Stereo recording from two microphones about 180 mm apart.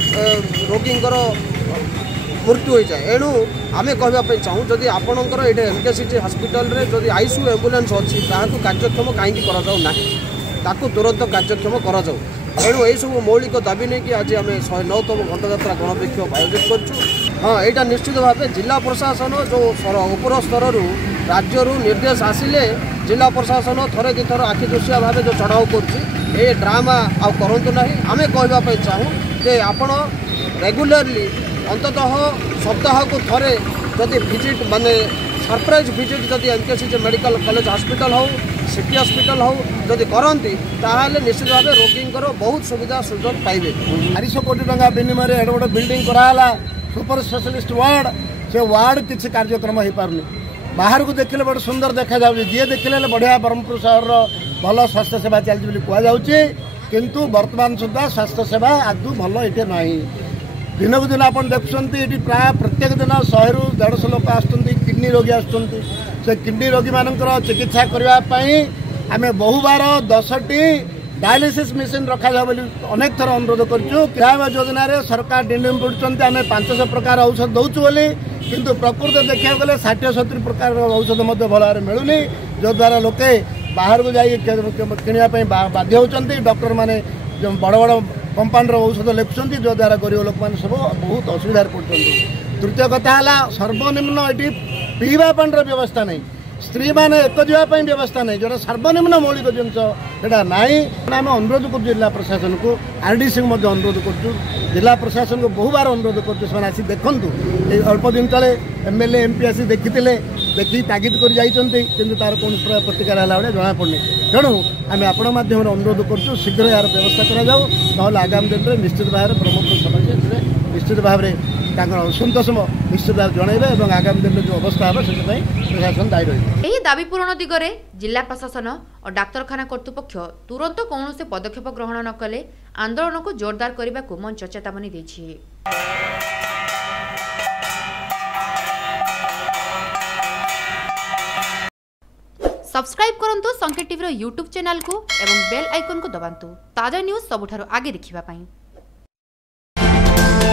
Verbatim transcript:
रोगींकर मृत्यु हो जाए। एणु आमे कहवाई चाहूँ जदि आपणकर ये एमकेसीटी हॉस्पिटल रे जदि आईसीयू एम्बुलेंस अच्छी ताकू कार्यक्षम कहीं करा ताकू तुरंत कार्यक्षम करा एणु यही सब मौलिक दाबी नहीं कि आज आम शहे नौतम घंटायात्रा गणविक्षोभ आयोजित करूँ। हाँ यहाँ निश्चित भाव जिला प्रशासन जो उपर स्तर राज्य निर्देश आसिले जिला प्रशासन थरे दी थर आखि दृश्या भाव जो चढ़ाऊ कर ड्रामा आउ करंतु नहीं। आमे कहवाई चाहूँ जे आपण रेगुलरली अंततः सप्ताह को थरे जदि विजिट माने सरप्राइज विजिट जदि एमकेसीटी मेडिकल कॉलेज हॉस्पिटल हो सिटी हॉस्पिटल हो जदि करती ताहले निश्चित भाव रोगींकर बहुत सुविधा सुजोग पाइबे। चारिश कोटी टंका विनिमय एड गोटे बिल्डिंग कराला सुपर स्पेशलिस्ट वार्ड से वार्ड किसी कार्यक्रम हो पारनी बाहर को देखने बड़े सुंदर देखा जाए जी देखने बढ़िया ब्रह्मपुर सहर भल स्वास्थ्य सेवा चलती कहुच्छे किंतु वर्तमान सुधा स्वास्थ्य सेवा आदू भल ये ना दिन को दिन आप देखुंत ये प्राय प्रत्येक दिन शहे रु देढ़श लोक आसनी रोगी आसुँच से किडनी रोगी मानकर चिकित्सा करने आम बहु बार दस टी डायलिसिस मेसीन रखा जाए अनेक थर अनुरोध करूँ। योजना सरकार डिंडिम पड़ते आम पांचश प्रकार औषध दौचु बोली किंतु प्रकृत देखा गले षाठी सतुरी प्रकार औषध भल भाव मिलूनी जो द्वारा लोके बाहर को जाए कि बाध्य होती डॉक्टर माने जो बड़ बड़ कंपाउंडर औषध लिखुंट जो द्वारा गरीब लोक मैंने सब बहुत असुविधा पड़ते। तृतीय कथा है सर्वनिम्न ये पीवा पानी व्यवस्था नहीं स्त्री मैंने एक जावाई व्यवस्था नहीं जो सर्वनिम्न मौलिक जिनस नाई आम अनुरोध कर जिला प्रशासन को आरडीसी अनुरोध कर जिला प्रशासन को बहु बार अनुरोध कर आसी देखूँ अल्प दिन तले एमएलए एमपी आसी देखी देखी तागिद कर जाइए तार कौन प्रतिकार है भाई जना पड़नी तेणु आम आपण माध्यम अनुरोध करूँ शीघ्र यार व्यवस्था कराऊ ना आगामी दिन में निश्चित भाव में ब्रह्मपुर समाज निश्चित भाव में असंतोष निश्चित भाव जनइबे और आगामी दिन में जो अवस्था है से प्रशासन दायी रही दाबी पूरण दिगरे जिला प्रशासन और डाक्तरखाना कर्तृपक्ष तुरंत कौन से पदक्षेप ग्रहण न कले आंदोलन को जोरदार करने को मंच चेतावनी देछि। सब्सक्राइब करंतु संकेत टीवी रो यूट्यूब चैनल को एवं बेल आइकन को दबांतु ताजा न्यूज़ सबुठारु आगे देखिबा पई।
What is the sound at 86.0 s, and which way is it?
A man's voice, 5° left (ahead or behind).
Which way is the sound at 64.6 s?
5° left (ahead or behind).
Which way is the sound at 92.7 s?
5° left (ahead or behind).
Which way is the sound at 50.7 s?
10° left (ahead or behind).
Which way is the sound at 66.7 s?
5° left (ahead or behind).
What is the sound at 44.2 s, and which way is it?
A man's voice, 5° left (ahead or behind).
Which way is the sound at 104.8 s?
5° left (ahead or behind).